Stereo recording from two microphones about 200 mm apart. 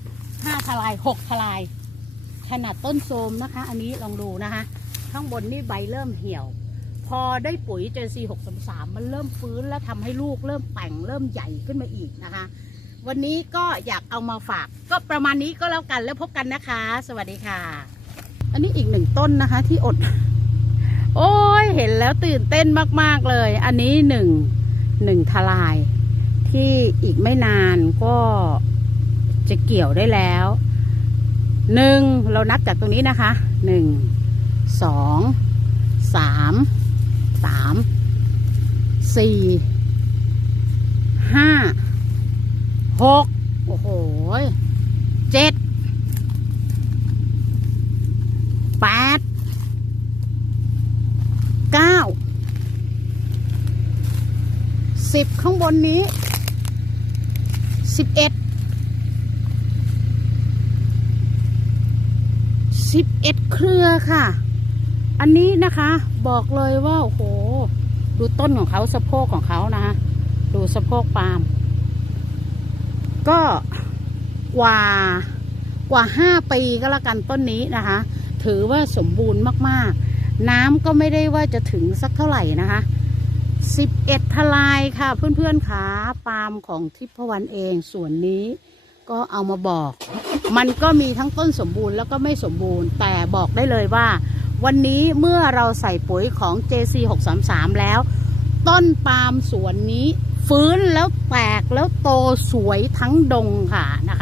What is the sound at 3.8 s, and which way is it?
Speech, centre (ahead or behind).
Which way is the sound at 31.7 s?
5° right (ahead or behind).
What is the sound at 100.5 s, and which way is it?
Speech, 5° right (ahead or behind).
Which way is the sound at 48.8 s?
10° right (ahead or behind).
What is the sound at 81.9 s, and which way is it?
A woman's voice, 15° right (ahead or behind).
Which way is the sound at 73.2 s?
15° right (ahead or behind).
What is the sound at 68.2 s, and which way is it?
A woman's voice, 15° right (ahead or behind).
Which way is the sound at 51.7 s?
15° right (ahead or behind).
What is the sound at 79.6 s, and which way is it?
A woman's voice, 15° right (ahead or behind).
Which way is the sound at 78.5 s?
25° right (ahead or behind).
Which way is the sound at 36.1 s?
20° right (ahead or behind).